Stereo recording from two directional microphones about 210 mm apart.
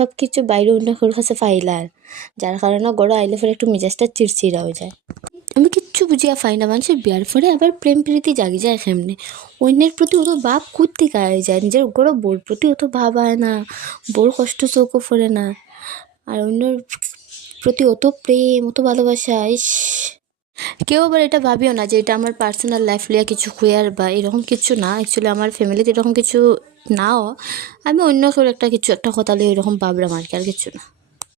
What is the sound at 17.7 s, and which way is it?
Speech, 35° right (ahead or behind).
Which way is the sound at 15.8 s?
40° right (ahead or behind).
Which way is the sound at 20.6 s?
50° right (ahead or behind).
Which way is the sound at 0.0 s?
30° right (ahead or behind).